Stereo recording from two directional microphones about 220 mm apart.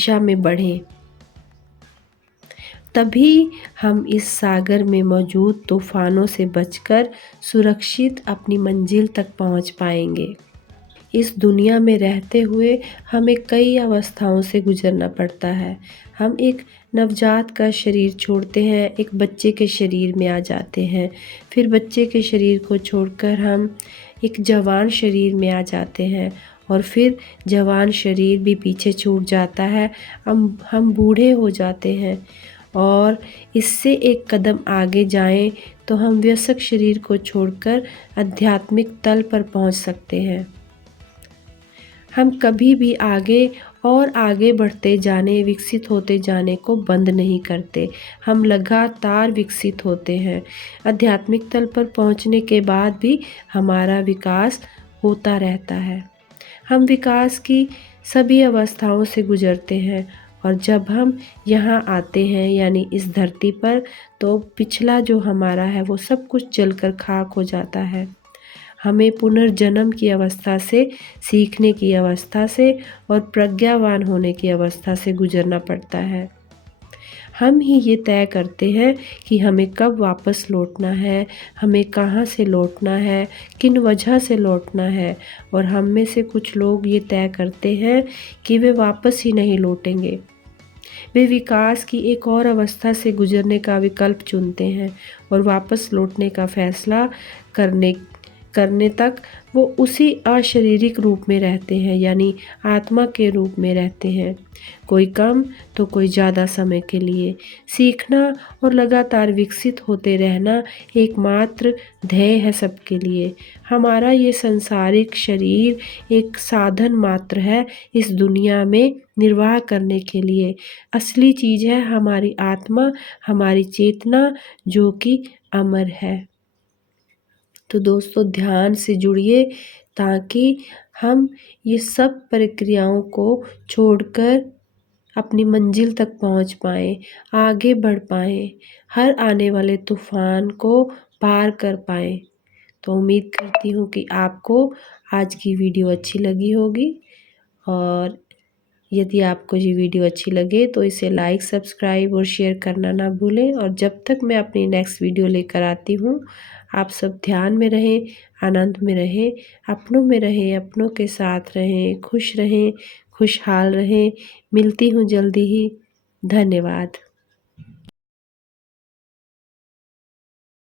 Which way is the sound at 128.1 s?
40° left (ahead or behind).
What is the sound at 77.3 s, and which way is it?
Speech, 40° left (ahead or behind).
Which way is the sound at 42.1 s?
45° left (ahead or behind).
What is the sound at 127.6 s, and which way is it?
Speech, 40° left (ahead or behind).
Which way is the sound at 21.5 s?
40° left (ahead or behind).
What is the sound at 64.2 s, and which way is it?
Speech, 45° left (ahead or behind).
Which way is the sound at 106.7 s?
45° left (ahead or behind).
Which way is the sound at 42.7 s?
45° left (ahead or behind).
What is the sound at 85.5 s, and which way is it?
Speech, 40° left (ahead or behind).